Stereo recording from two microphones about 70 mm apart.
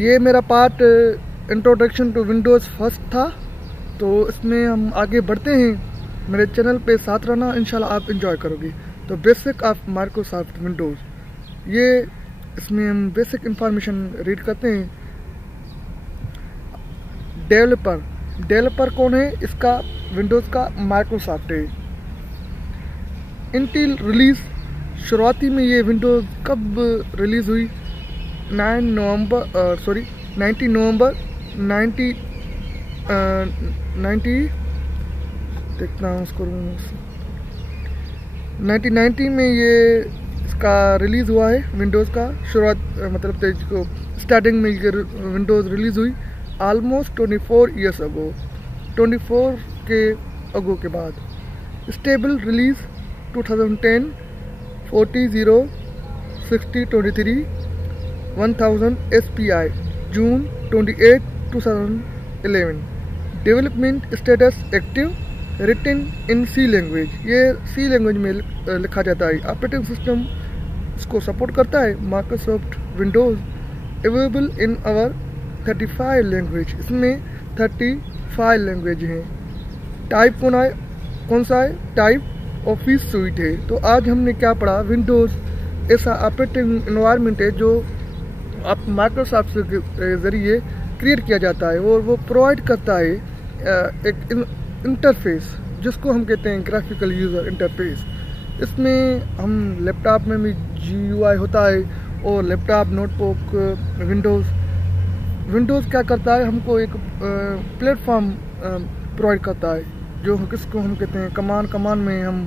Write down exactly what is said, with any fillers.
ये मेरा part introduction to Windows first था, तो इसमें हम आगे बढ़ते हैं। मेरे चैनल पे साथ रहना, इंशाल्लाह आप इंजॉय करोगे। तो बेसिक ऑफ माइक्रोसॉफ्ट विंडोज़, ये इसमें हम बेसिक इंफॉर्मेशन रीड करते हैं। डेवलपर डेवलपर कौन है? इसका विंडोज़ का माइक्रोसॉफ्ट है। इंटेल रिलीज़, शुरुआती में ये विंडोज़ कब रिलीज़ हुई? नाइन नवंबर sorry nineteen November ninety ninety देखना उसको नाइनटीन नाइन्टी में ये इसका रिलीज़ हुआ है। विंडोज़ का शुरुआत मतलब तेज को स्टार्टिंग में ये विंडोज़ रिलीज़ हुई almost twenty four years ago twenty four के अगो के बाद। Stable release two thousand ten, forty zero sixty twenty three, one thousand S P I, June twenty eight two thousand eleven. Development status active, written in C language, ये सी language में लिखा जाता है। Operating system इसको support करता है, Microsoft Windows. Available in hour thirty five language, इसमें thirty five language हैं। टाइप कौन है कौन सा है? टाइप ऑफिस सूट है। तो आज हमने क्या पढ़ा? विंडोज़ ऐसा ऑपरेटिंग एनवायरनमेंट है जो आप माइक्रोसॉफ्ट के ज़रिए क्रिएट किया जाता है और वो प्रोवाइड करता है एक इंटरफेस जिसको हम कहते हैं ग्राफिकल यूज़र इंटरफेस। इसमें हम लैपटॉप में भी जी यू आई होता है और लैपटॉप, नोटबुक, विंडोज़ विंडोज़ क्या करता है? हमको एक प्लेटफॉर्म प्रोवाइड करता है जो किसको हम कहते हैं कमांड कमांड में हम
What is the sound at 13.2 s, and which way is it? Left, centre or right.
Speech, right.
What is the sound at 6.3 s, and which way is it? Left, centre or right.
Speech, right.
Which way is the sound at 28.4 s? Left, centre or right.
Right.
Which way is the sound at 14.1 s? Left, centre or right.
Centre.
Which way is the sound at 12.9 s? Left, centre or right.
Centre.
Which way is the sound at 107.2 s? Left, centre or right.
Right.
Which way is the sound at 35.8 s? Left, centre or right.
Right.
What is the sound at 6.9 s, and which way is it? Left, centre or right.
Speech, right.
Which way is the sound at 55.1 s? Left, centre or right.
Right.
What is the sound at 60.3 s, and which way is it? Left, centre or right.
Speech, centre.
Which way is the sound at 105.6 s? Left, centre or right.
Right.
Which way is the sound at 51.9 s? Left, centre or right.
Right.